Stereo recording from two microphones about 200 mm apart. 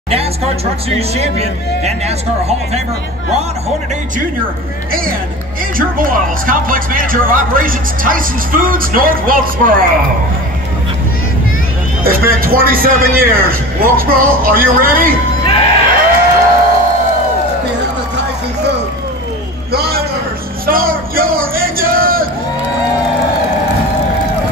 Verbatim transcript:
NASCAR Truck Series champion and NASCAR Hall of Famer Ron Hornaday Junior and Injured Oils Complex Manager of Operations Tyson's Foods, North Wilkesboro. It's been twenty-seven years. Wilkesboro, are you ready? Yeah! We have a Tyson's Food. Drivers, start your engine!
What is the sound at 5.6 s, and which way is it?
Speech, 45° right (ahead or behind).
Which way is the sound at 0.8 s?
30° right (ahead or behind).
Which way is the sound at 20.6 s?
45° right (ahead or behind).